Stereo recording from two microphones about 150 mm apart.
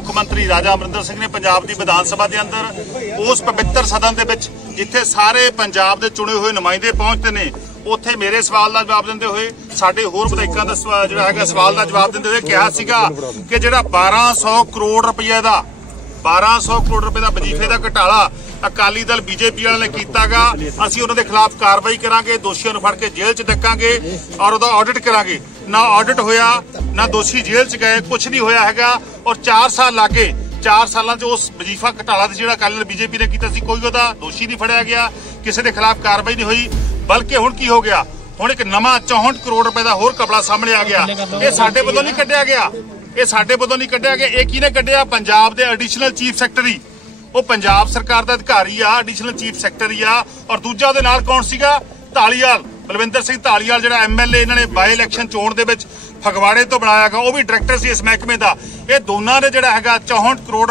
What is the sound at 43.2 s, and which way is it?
A man's voice, centre (ahead or behind).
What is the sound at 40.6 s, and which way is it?
A man's voice, 5° right (ahead or behind).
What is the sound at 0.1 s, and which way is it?
Speech, 10° right (ahead or behind).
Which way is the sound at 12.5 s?
Centre (ahead or behind).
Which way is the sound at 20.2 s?
5° right (ahead or behind).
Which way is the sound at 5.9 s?
Centre (ahead or behind).